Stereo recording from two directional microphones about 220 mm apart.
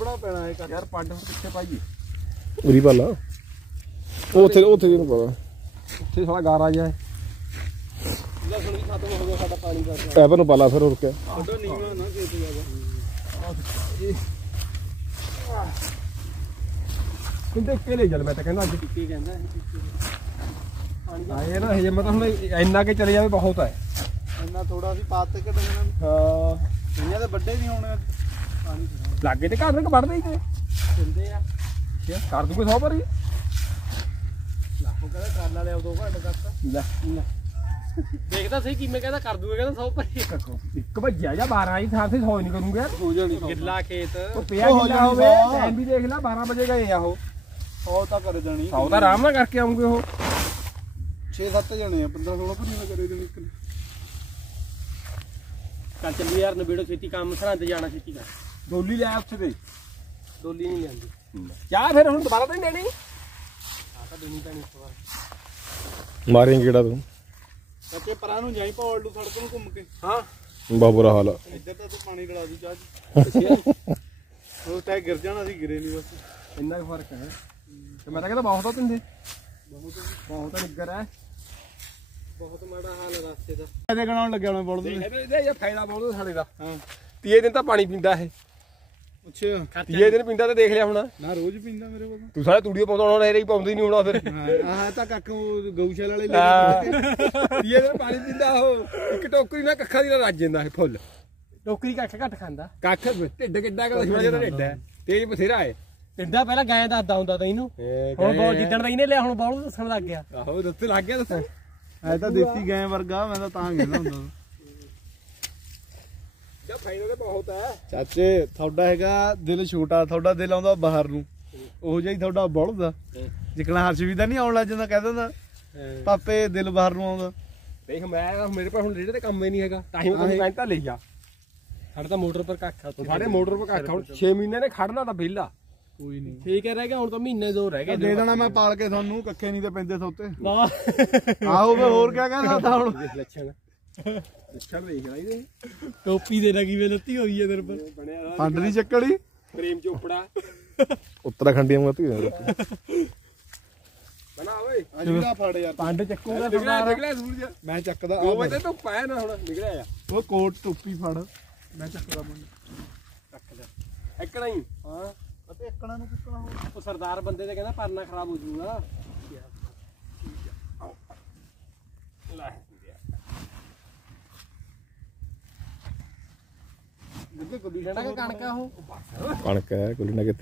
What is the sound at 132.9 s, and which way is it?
Speech, 40° left (ahead or behind).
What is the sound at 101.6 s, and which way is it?
Speech, 15° left (ahead or behind).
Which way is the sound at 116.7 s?
50° left (ahead or behind).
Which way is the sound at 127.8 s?
40° left (ahead or behind).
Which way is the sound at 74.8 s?
5° right (ahead or behind).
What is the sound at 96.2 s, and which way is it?
A man's voice, 5° left (ahead or behind).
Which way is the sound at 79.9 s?
10° left (ahead or behind).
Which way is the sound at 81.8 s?
55° right (ahead or behind).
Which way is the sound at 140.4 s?
40° left (ahead or behind).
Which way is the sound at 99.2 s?
55° left (ahead or behind).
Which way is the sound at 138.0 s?
50° right (ahead or behind).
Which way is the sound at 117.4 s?
20° left (ahead or behind).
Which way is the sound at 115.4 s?
45° left (ahead or behind).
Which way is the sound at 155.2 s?
40° right (ahead or behind).